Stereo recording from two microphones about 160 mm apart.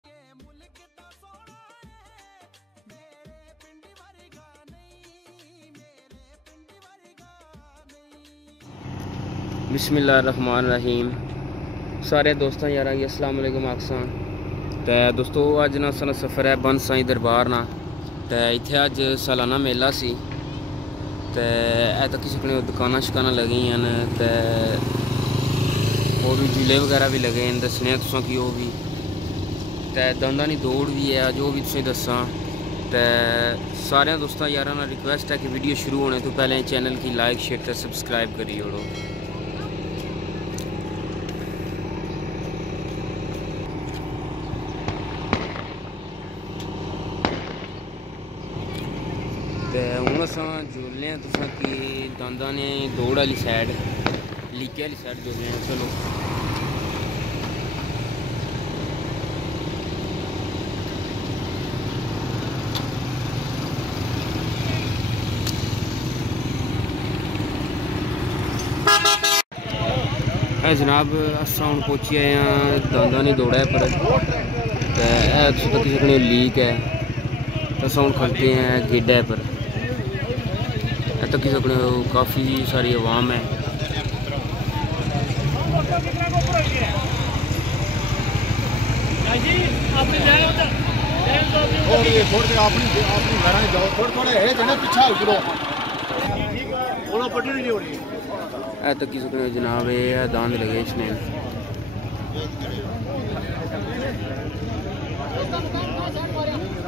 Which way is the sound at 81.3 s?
30° left (ahead or behind).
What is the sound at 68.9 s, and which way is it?
Vehicle, 30° right (ahead or behind).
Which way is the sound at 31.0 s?
30° left (ahead or behind).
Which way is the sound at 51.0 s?
20° left (ahead or behind).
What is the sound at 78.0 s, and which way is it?
Speech, 35° left (ahead or behind).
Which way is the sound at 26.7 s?
30° left (ahead or behind).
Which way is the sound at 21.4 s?
35° left (ahead or behind).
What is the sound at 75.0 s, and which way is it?
Speech, 40° left (ahead or behind).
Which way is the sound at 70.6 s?
50° left (ahead or behind).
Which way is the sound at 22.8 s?
25° left (ahead or behind).